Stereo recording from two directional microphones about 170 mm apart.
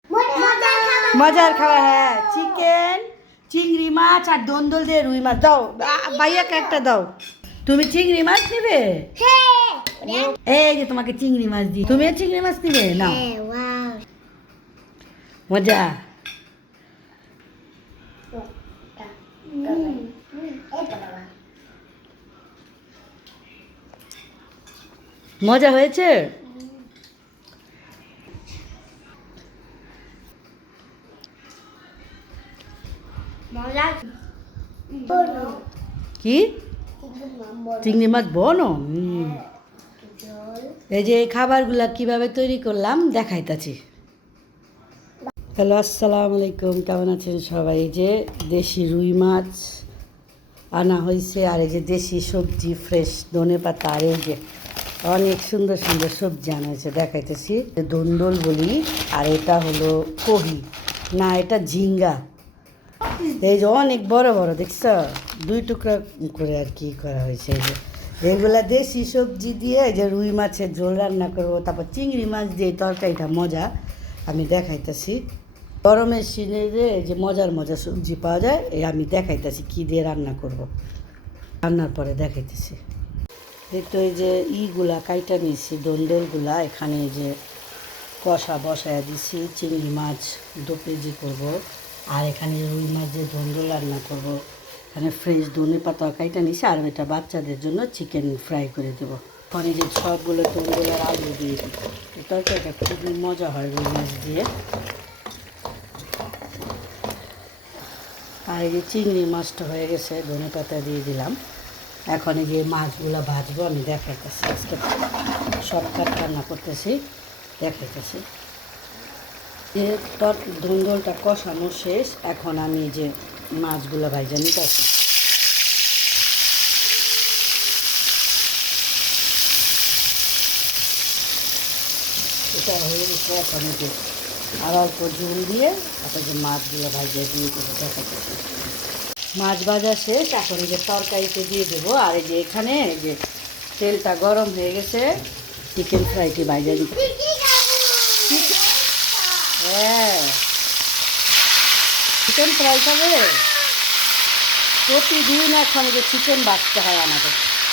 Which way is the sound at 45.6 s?
35° left (ahead or behind).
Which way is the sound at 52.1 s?
20° right (ahead or behind).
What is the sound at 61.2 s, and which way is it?
Speech, 5° left (ahead or behind).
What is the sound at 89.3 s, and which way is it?
A woman's voice, 30° left (ahead or behind).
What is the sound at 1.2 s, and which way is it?
A woman's voice, 5° left (ahead or behind).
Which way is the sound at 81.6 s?
20° left (ahead or behind).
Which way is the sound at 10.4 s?
15° left (ahead or behind).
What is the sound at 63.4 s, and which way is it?
Speech, 15° left (ahead or behind).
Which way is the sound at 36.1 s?
5° left (ahead or behind).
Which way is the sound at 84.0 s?
35° left (ahead or behind).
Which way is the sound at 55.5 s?
10° left (ahead or behind).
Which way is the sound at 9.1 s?
45° right (ahead or behind).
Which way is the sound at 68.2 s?
15° left (ahead or behind).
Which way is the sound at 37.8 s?
5° left (ahead or behind).